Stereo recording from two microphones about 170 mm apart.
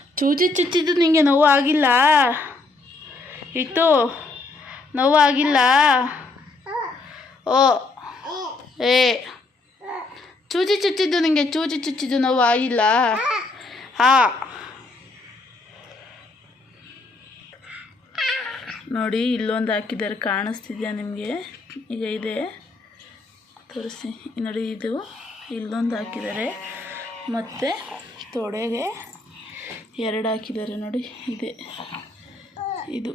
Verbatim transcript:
ಚೂಚಿ ಚುಚ್ಚಿದ್ದು ನಿಂಗೆ ನೋವು ಆಗಿಲ್ಲ? ಇತ್ತು ನೋವು ಆಗಿಲ್ಲ? ಓ ಏ ಚೂಚಿ ಚುಚ್ಚಿದ್ದು ನಿಂಗೆ ಚೂಚಿ ಚುಚ್ಚಿದ್ದು ನೋವು ಆಗಿಲ್ಲ? ಹಾಂ ನೋಡಿ, ಇಲ್ಲೊಂದು ಹಾಕಿದ್ದಾರೆ, ಕಾಣಿಸ್ತಿದೆಯಾ ನಿಮಗೆ? ಈಗ ಇದೆ ತೋರಿಸಿ ನೋಡಿ, ಇದು ಇಲ್ಲೊಂದು ಹಾಕಿದ್ದಾರೆ, ಮತ್ತು ತೊಡೆಗೆ ಎರಡು ಹಾಕಿದ್ದಾರೆ ನೋಡಿ, ಇದೆ ಇದು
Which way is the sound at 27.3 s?
20° right (ahead or behind).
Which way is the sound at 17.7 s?
5° right (ahead or behind).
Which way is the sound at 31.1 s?
30° left (ahead or behind).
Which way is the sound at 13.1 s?
5° right (ahead or behind).